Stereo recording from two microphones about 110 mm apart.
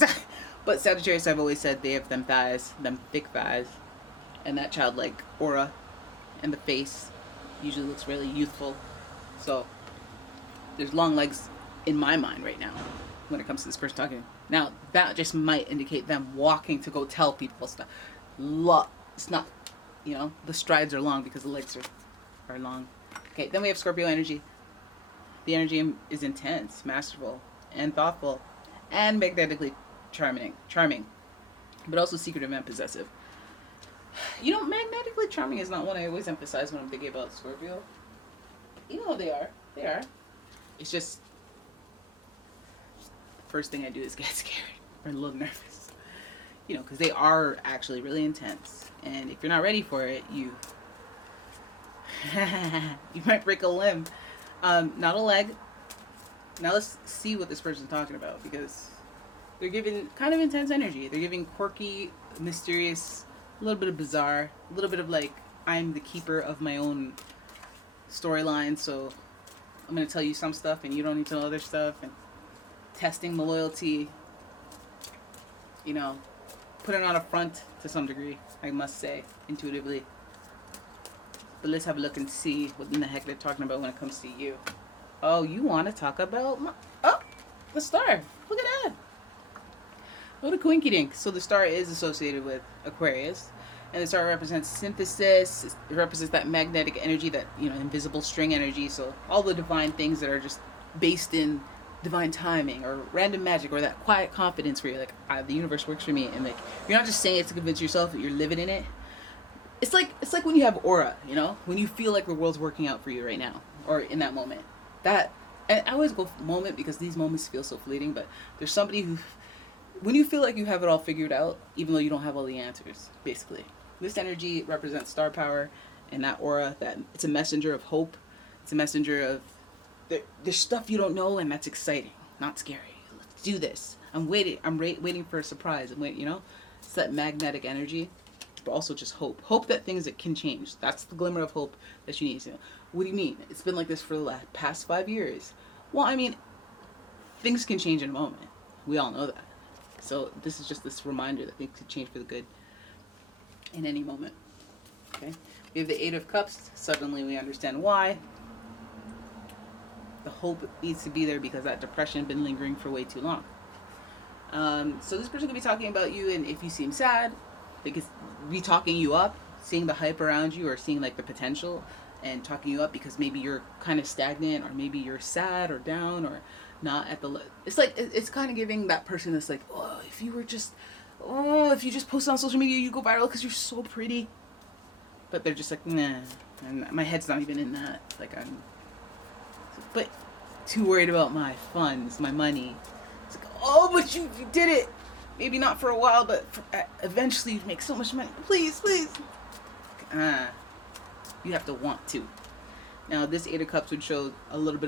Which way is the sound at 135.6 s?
50° left (ahead or behind).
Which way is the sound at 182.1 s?
40° left (ahead or behind).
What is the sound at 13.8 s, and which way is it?
Speech, 55° left (ahead or behind).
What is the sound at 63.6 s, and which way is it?
Speech, 45° left (ahead or behind).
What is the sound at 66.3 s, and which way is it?
Speech, 45° left (ahead or behind).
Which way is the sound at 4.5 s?
55° left (ahead or behind).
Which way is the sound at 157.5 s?
30° left (ahead or behind).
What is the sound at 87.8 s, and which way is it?
Speech, 30° left (ahead or behind).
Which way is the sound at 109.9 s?
40° left (ahead or behind).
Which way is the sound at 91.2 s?
35° left (ahead or behind).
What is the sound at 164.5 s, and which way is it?
Speech, 45° left (ahead or behind).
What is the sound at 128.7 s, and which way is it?
Speech, 30° left (ahead or behind).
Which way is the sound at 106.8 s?
40° left (ahead or behind).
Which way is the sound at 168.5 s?
40° left (ahead or behind).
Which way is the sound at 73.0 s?
35° left (ahead or behind).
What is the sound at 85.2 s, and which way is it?
Speech, 35° left (ahead or behind).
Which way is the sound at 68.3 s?
35° left (ahead or behind).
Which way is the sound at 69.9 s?
35° left (ahead or behind).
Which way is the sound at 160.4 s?
30° left (ahead or behind).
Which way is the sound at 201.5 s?
45° left (ahead or behind).